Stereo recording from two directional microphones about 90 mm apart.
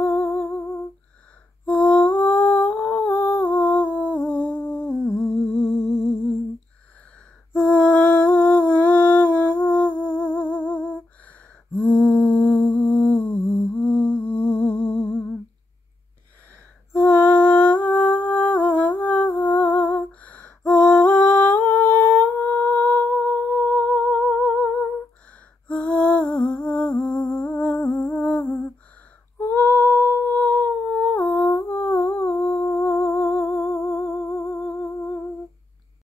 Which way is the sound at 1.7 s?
15° left (ahead or behind).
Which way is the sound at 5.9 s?
5° left (ahead or behind).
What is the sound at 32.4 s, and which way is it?
Humming, 5° left (ahead or behind).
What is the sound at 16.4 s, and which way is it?
Lullaby, 20° left (ahead or behind).